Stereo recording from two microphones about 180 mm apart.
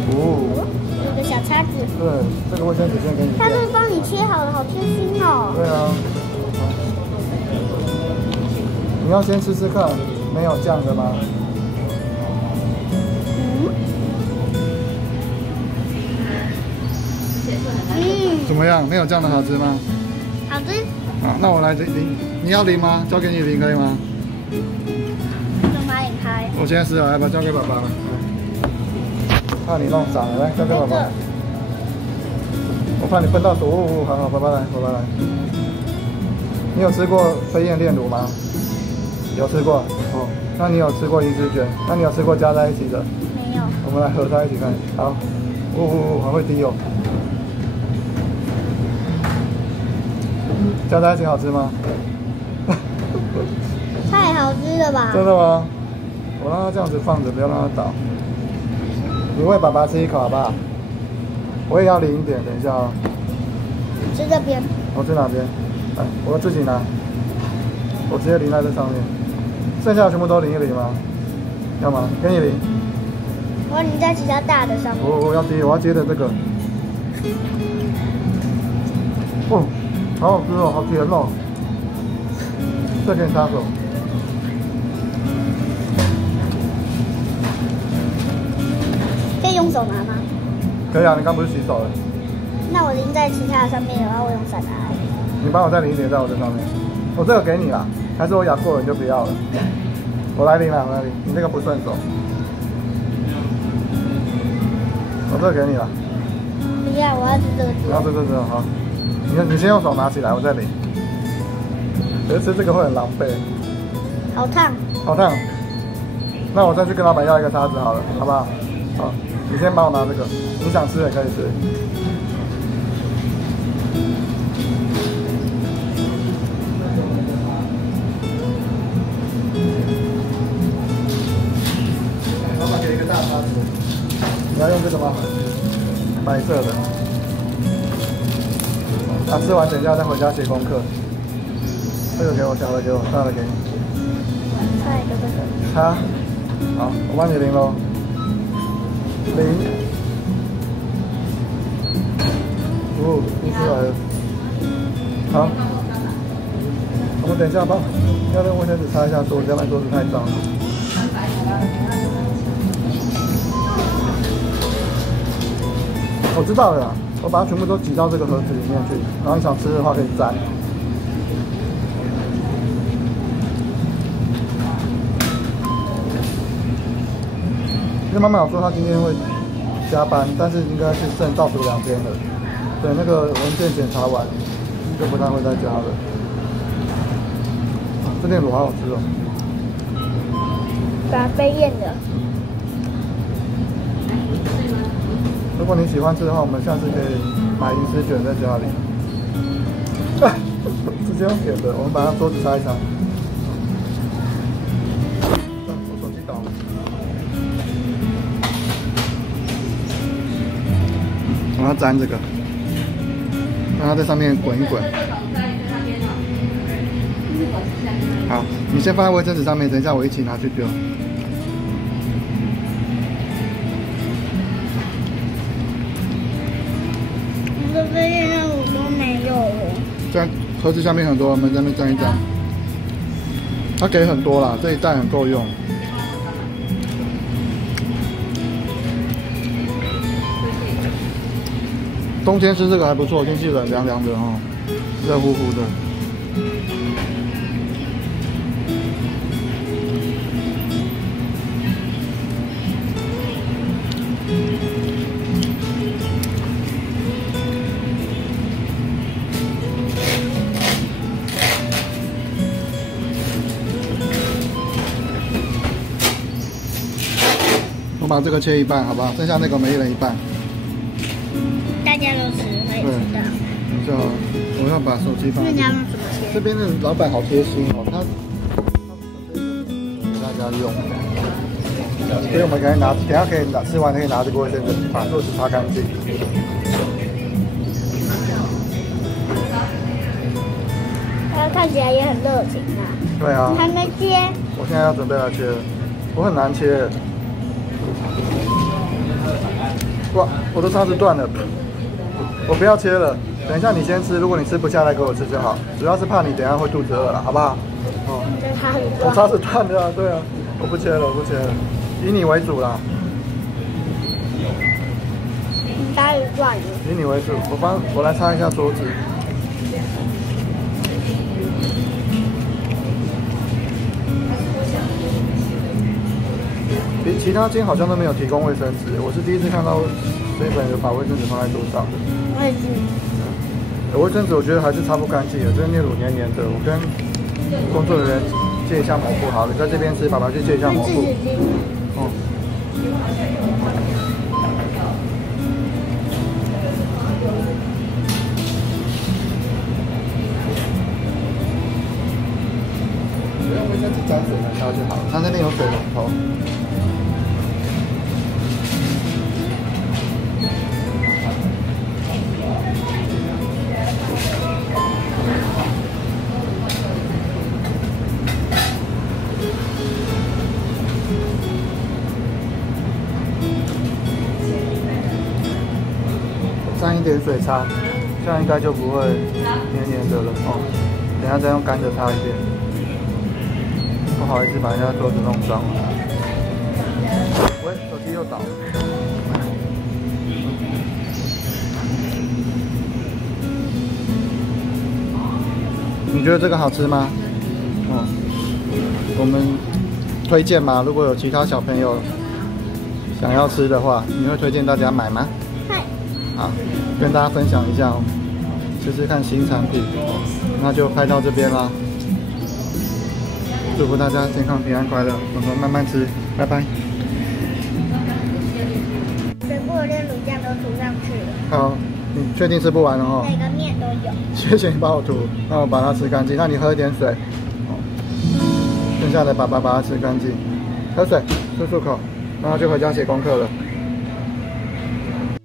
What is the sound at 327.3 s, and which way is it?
Speech, 5° right (ahead or behind).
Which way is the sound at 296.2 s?
Centre (ahead or behind).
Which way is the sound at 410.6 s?
30° left (ahead or behind).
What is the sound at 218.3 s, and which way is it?
Speech, 25° right (ahead or behind).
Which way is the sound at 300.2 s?
Centre (ahead or behind).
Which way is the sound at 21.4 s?
65° right (ahead or behind).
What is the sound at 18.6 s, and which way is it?
Speech, 60° right (ahead or behind).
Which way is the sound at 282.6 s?
Centre (ahead or behind).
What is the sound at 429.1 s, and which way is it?
Speech, 20° left (ahead or behind).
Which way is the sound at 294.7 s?
Centre (ahead or behind).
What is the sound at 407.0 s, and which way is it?
Speech, 30° left (ahead or behind).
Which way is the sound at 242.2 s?
25° right (ahead or behind).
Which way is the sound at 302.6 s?
5° right (ahead or behind).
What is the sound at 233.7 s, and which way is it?
Speech, 30° right (ahead or behind).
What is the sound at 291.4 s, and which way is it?
A woman's voice, 20° left (ahead or behind).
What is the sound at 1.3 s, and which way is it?
Music, 30° left (ahead or behind).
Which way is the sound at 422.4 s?
20° left (ahead or behind).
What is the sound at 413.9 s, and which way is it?
Speech, 25° left (ahead or behind).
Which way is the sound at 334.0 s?
5° right (ahead or behind).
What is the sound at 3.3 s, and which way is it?
Speech, 20° left (ahead or behind).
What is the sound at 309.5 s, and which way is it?
Speech, 5° right (ahead or behind).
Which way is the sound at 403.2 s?
30° left (ahead or behind).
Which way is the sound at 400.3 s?
30° left (ahead or behind).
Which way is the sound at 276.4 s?
15° right (ahead or behind).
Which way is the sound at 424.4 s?
20° left (ahead or behind).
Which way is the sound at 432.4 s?
10° left (ahead or behind).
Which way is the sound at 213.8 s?
20° right (ahead or behind).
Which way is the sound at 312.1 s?
10° right (ahead or behind).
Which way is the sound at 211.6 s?
20° right (ahead or behind).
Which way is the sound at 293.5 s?
20° left (ahead or behind).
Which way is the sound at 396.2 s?
15° left (ahead or behind).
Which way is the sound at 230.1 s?
25° right (ahead or behind).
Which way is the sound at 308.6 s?
20° left (ahead or behind).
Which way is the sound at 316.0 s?
25° left (ahead or behind).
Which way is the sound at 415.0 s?
Centre (ahead or behind).